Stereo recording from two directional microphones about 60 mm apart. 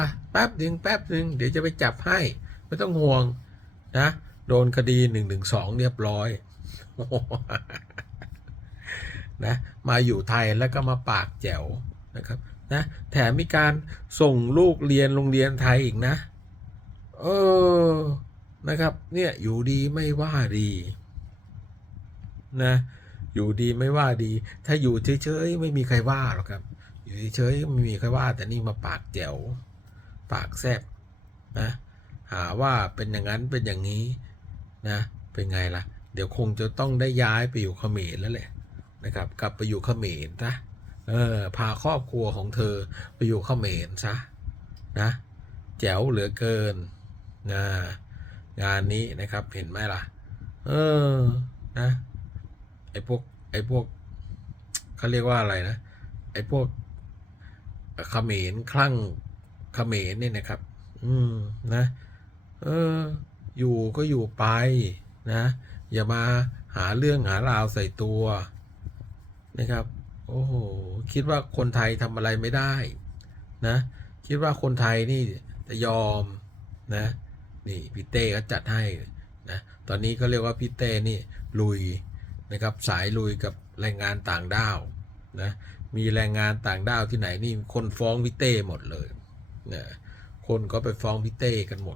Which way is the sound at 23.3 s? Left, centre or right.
Right.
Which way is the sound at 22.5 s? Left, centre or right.
Right.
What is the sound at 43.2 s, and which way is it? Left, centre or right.
Speech, right.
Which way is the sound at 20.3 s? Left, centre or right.
Right.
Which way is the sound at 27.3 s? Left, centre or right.
Right.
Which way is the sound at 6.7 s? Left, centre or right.
Right.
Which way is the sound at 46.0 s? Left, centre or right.
Right.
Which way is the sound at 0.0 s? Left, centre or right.
Right.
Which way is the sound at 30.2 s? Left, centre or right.
Right.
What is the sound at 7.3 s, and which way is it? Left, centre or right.
Burping, right.